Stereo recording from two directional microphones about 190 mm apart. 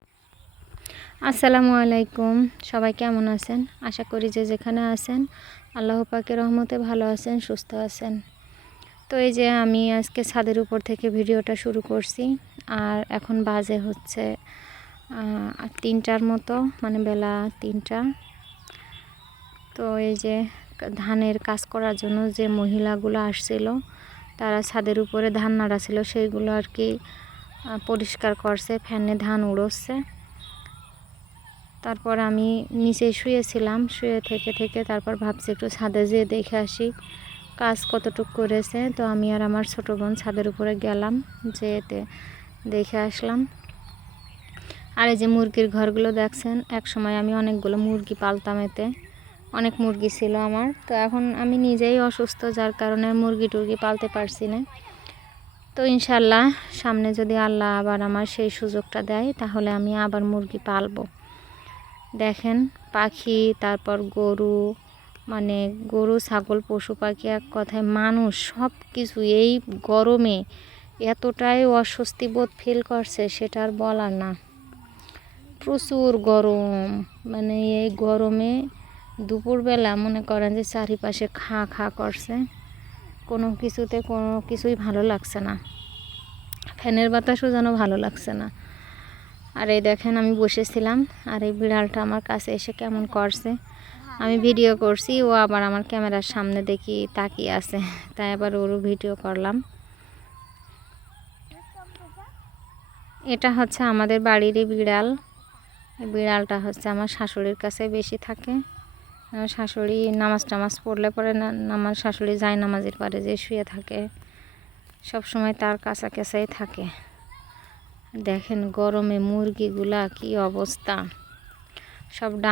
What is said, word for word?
আসসালামু আলাইকুম, সবাই কেমন আছেন? আশা করি যে যেখানে আছেন আল্লাহ পাকের রহমতে ভালো আছেন, সুস্থ আছেন। তো এই যে আমি আজকে ছাদের উপর থেকে ভিডিওটা শুরু করছি, আর এখন বাজে হচ্ছে তিনটার মতো, মানে বেলা তিনটা। তো এই যে ধানের কাজ করার জন্য যে মহিলাগুলো আসছিল, তারা ছাদের উপরে ধান নাড়া ছিল, সেইগুলো আর কি পরিষ্কার করছে, ফ্যানে ধান উড়োচ্ছে। তারপর আমি নিচে শুয়েছিলাম, শুয়ে থেকে থেকে তারপর ভাবছি একটু ছাদে যেয়ে দেখে আসি কাজ কতটুকু করেছে। তো আমি আর আমার ছোটো বোন ছাদের উপরে গেলাম, যেতে দেখে আসলাম। আর এই যে মুরগির ঘরগুলো দেখছেন, এক সময় আমি অনেকগুলো মুরগি পালতাম, এতে অনেক মুরগি ছিল আমার। তো এখন আমি নিজেই অসুস্থ, যার কারণে মুরগি টুরগি পালতে পারছি না। তো ইনশাল্লাহ সামনে যদি আল্লাহ আবার আমার সেই সুযোগটা দেয়, তাহলে আমি আবার মুরগি পালবো। দেখেন পাখি, তারপর গরু, মানে গরু ছাগল পশু পাখি, এক কথায় মানুষ, সব কিছু এই গরমে এতটাই অস্বস্তি বোধ ফিল করছে, সেটা আর বলার না। প্রচুর গরম, মানে এই গরমে দুপুরবেলা মনে করেন যে চারিপাশে খা খা করছে, কোনো কিছুতে কোনো কিছুই ভালো লাগছে না, ফ্যানের বাতাসও যেন ভালো লাগছে না। আর এই দেখেন আমি বসেছিলাম, আর এই বিড়ালটা আমার কাছে এসে কেমন করছে, আমি ভিডিও করছি, ও আবার আমার ক্যামেরার সামনে দেখি তাকিয়ে আছে, তাই আবার ওরও ভিডিও করলাম। এটা হচ্ছে আমাদের বাড়িরই বিড়াল। বিড়ালটা হচ্ছে আমার শাশুড়ির কাছে বেশি থাকে। আমার শাশুড়ি নামাজ টামাজ পড়লে পরে না, আমার শাশুড়ি যায় নামাজের পারে যে শুয়ে থাকে, সব সময় তার কাছা কাছেই থাকে। দেখেন গরমে মুরগিগুলা কি অবস্থা, সব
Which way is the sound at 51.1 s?
10° right (ahead or behind).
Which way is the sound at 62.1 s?
Centre (ahead or behind).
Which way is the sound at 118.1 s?
5° right (ahead or behind).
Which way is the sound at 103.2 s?
5° right (ahead or behind).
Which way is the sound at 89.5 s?
10° right (ahead or behind).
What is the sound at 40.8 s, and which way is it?
A woman's voice, centre (ahead or behind).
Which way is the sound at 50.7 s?
25° right (ahead or behind).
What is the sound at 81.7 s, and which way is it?
Speech, centre (ahead or behind).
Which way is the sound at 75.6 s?
Centre (ahead or behind).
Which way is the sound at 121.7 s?
Centre (ahead or behind).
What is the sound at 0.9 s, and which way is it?
Speech, 5° right (ahead or behind).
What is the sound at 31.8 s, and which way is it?
Speech, 5° right (ahead or behind).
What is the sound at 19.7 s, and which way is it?
Speech, 5° right (ahead or behind).